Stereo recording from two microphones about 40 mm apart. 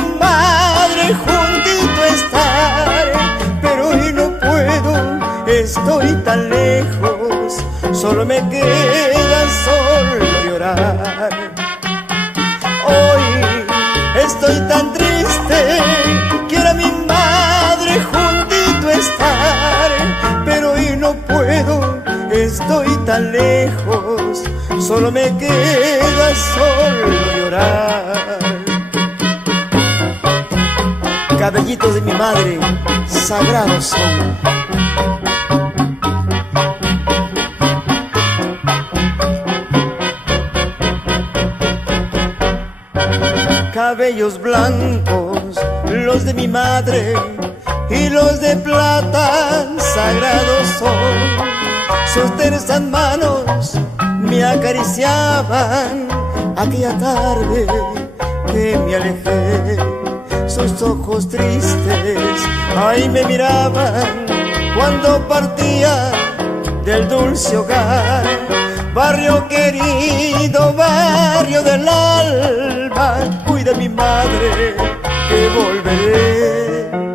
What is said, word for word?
Padre, juntito estar, pero hoy no puedo, estoy tan lejos, solo me queda solo llorar. Hoy estoy tan triste, quiero a mi madre juntito estar, pero hoy no puedo, estoy tan lejos, solo me queda solo llorar. Cabellitos de mi madre, sagrados son. Cabellos blancos, los de mi madre, y los de plata, sagrados son. Sus tersas manos me acariciaban aquella tarde que me alejé. Sus ojos tristes ahí me miraban cuando partía del dulce hogar. Barrio querido, barrio del alma, cuida a mi madre que volveré.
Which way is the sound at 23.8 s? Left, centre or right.
Right.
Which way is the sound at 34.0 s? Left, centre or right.
Right.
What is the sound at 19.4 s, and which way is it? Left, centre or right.
Music, right.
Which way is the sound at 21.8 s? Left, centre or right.
Right.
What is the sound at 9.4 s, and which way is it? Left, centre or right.
Music, right.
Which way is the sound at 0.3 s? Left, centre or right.
Centre.